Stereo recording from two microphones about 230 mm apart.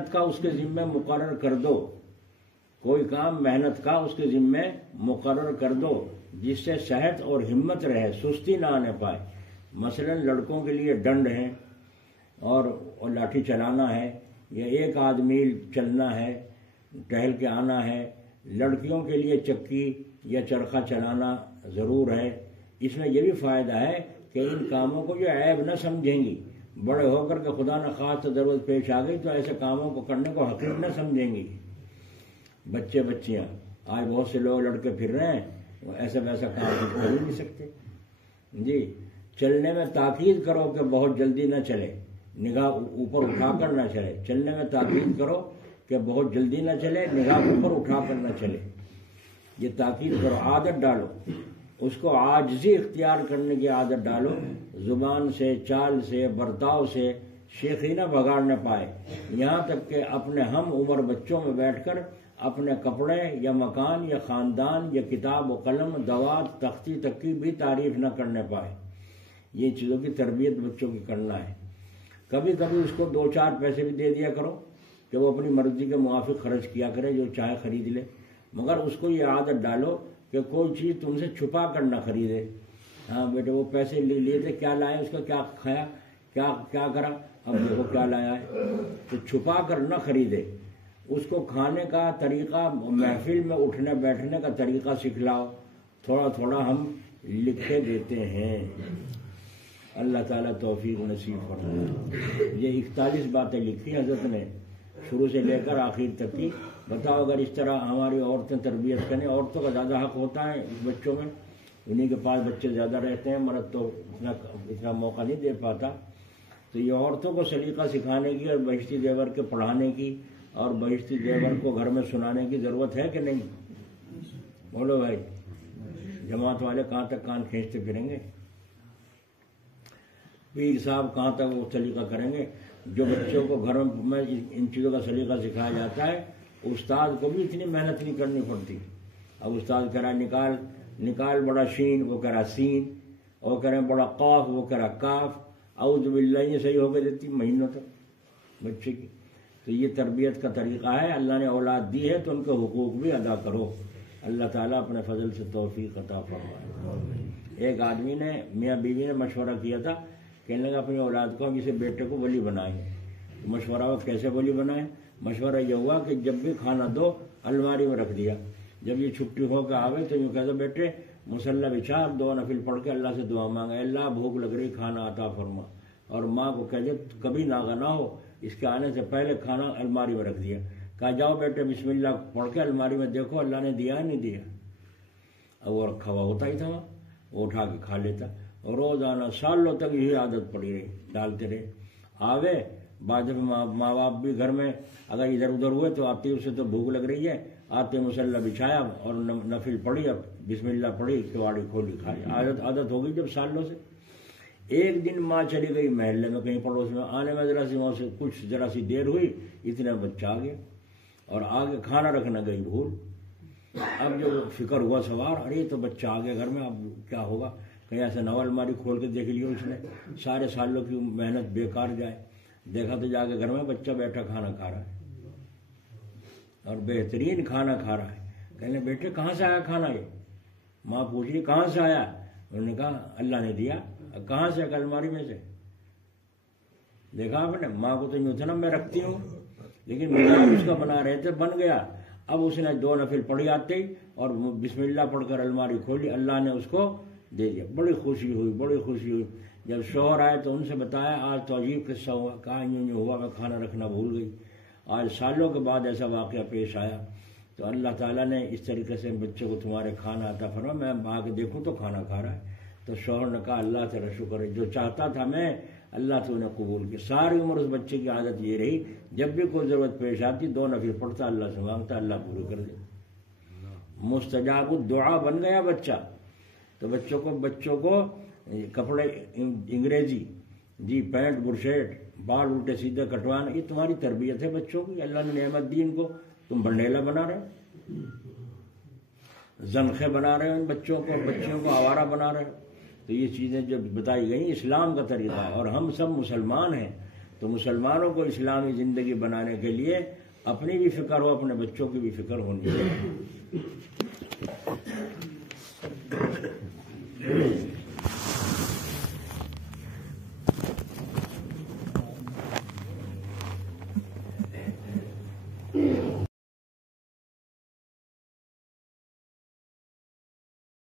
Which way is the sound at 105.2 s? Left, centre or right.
Left.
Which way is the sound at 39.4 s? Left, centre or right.
Left.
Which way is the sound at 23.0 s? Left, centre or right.
Left.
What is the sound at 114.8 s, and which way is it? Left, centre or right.
A man's voice, left.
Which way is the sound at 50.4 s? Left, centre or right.
Left.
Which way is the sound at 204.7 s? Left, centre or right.
Left.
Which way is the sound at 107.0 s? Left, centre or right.
Left.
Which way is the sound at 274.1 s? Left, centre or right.
Left.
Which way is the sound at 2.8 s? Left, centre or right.
Left.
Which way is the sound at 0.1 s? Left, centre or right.
Left.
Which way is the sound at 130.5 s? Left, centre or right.
Left.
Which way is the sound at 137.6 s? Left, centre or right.
Left.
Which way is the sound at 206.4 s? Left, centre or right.
Left.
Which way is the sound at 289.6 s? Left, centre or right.
Left.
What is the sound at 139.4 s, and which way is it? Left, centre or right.
A man's voice, left.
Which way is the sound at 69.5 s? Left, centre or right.
Left.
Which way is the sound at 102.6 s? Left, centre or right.
Left.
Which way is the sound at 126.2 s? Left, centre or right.
Left.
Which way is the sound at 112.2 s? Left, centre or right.
Left.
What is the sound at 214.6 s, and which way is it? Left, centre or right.
A man's voice, left.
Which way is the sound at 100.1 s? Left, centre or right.
Left.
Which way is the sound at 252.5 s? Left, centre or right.
Left.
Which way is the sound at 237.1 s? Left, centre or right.
Left.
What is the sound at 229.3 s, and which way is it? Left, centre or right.
A man's voice, left.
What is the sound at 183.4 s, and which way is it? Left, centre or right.
A man's voice, left.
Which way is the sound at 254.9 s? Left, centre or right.
Left.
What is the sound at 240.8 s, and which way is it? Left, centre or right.
A man's voice, left.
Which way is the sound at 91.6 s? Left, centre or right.
Left.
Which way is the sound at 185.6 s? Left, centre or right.
Left.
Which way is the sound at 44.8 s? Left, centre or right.
Left.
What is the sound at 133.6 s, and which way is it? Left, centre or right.
A man's voice, left.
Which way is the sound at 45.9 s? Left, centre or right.
Left.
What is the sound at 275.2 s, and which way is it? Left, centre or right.
A man's voice, left.